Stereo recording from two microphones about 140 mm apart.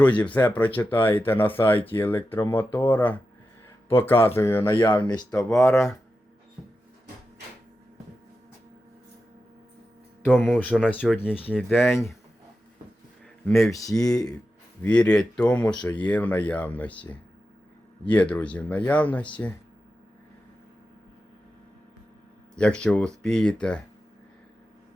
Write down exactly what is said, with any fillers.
Друзі, все прочитаєте на сайті електромотора. Показую наявність товара. Тому що на сьогоднішній день не всі вірять тому, що є в наявності. Є, друзі, в наявності. Якщо успієте,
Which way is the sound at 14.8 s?
5° left (ahead or behind).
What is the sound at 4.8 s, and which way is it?
Speech, 35° left (ahead or behind).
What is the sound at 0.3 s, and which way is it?
Speech, 10° left (ahead or behind).